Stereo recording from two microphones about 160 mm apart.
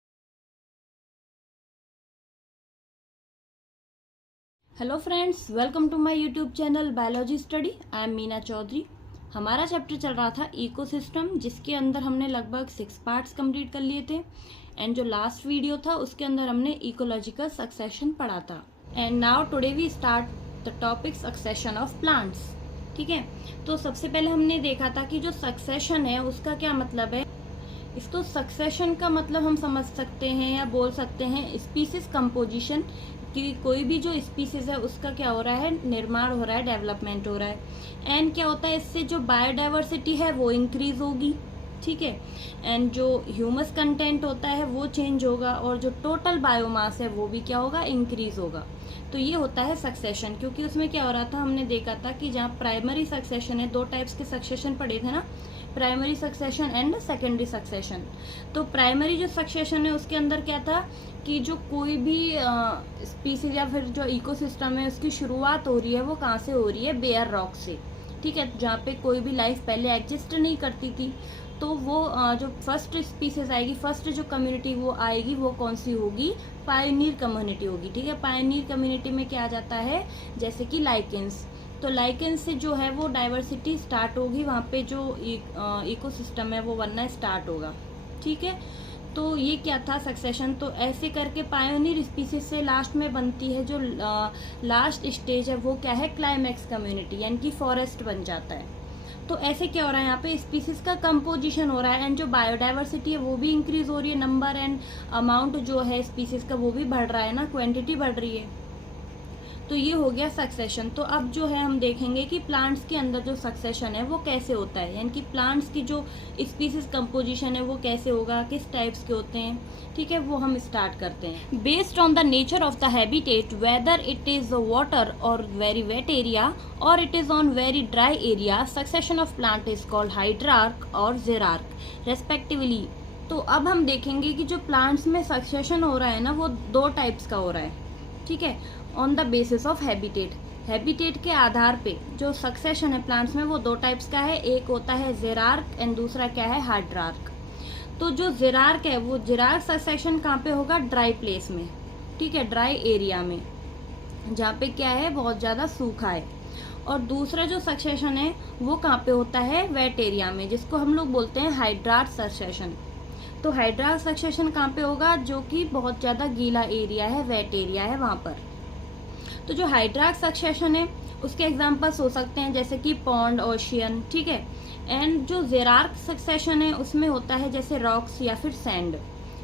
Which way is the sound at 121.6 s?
40° left (ahead or behind).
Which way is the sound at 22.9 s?
35° left (ahead or behind).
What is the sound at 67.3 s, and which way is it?
A woman's voice, 25° left (ahead or behind).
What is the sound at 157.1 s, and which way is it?
A woman's voice, 30° left (ahead or behind).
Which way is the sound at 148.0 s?
30° left (ahead or behind).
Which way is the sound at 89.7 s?
25° left (ahead or behind).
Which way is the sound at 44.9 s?
35° left (ahead or behind).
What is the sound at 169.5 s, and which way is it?
A woman's voice, 30° left (ahead or behind).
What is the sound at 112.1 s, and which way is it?
A woman's voice, 30° left (ahead or behind).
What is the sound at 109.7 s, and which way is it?
A woman's voice, 30° left (ahead or behind).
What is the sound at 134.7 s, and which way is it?
A woman's voice, 25° left (ahead or behind).